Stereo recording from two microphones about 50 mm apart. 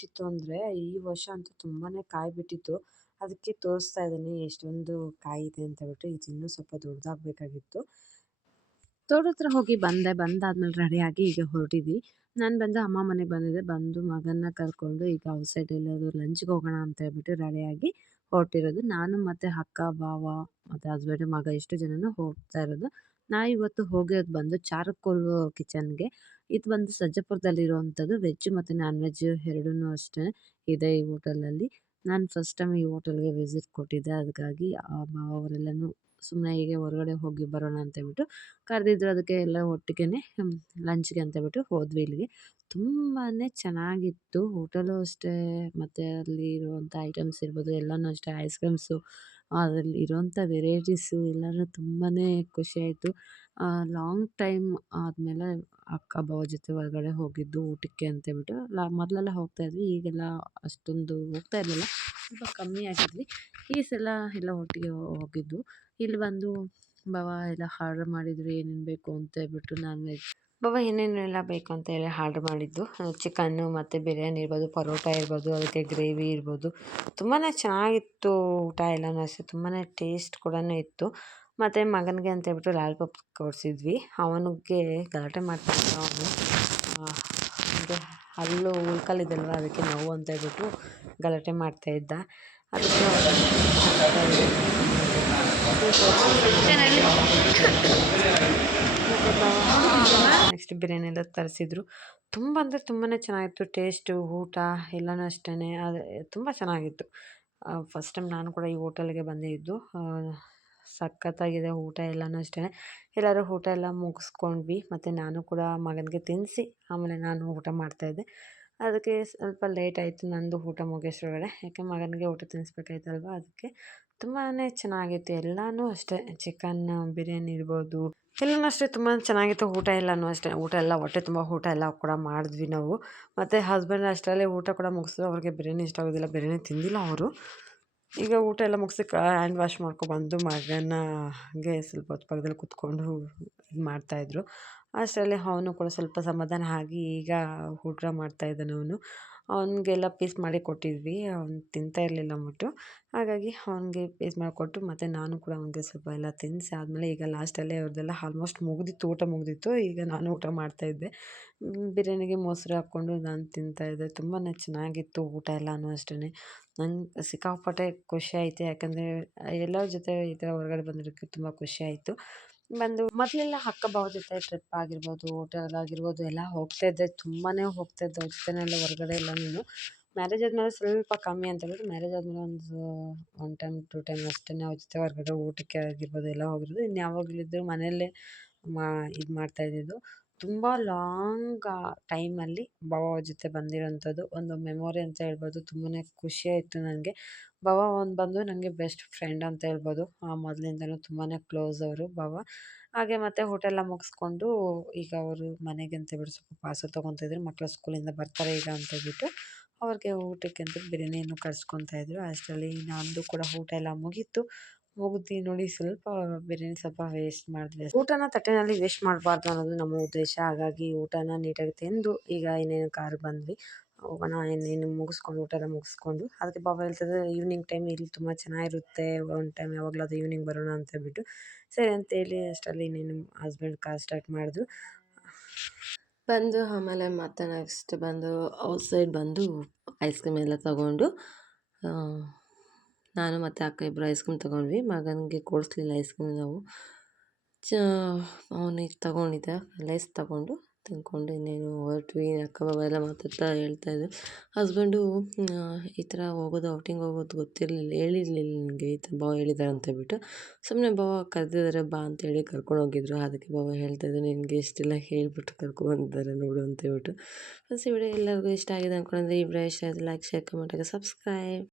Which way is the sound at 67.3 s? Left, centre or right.
Centre.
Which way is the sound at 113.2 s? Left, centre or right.
Right.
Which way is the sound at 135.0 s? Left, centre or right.
Left.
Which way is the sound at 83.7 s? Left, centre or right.
Right.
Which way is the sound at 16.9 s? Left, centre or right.
Right.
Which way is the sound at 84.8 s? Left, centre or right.
Right.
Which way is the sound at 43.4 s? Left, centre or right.
Right.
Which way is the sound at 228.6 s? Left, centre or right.
Left.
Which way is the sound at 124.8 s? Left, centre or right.
Right.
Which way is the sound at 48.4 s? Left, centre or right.
Right.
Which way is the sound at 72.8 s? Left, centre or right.
Centre.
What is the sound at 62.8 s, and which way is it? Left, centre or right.
Speech, centre.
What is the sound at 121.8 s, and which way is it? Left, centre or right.
Speech, right.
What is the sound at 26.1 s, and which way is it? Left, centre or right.
Speech, right.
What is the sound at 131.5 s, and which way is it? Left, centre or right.
Speech, centre.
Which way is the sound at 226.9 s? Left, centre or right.
Left.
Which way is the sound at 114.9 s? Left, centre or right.
Right.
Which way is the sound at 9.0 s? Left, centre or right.
Right.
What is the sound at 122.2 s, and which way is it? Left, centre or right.
Speech, right.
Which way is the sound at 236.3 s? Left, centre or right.
Right.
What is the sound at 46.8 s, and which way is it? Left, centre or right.
Speech, right.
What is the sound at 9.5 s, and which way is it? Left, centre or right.
Speech, right.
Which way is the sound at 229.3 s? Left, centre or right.
Left.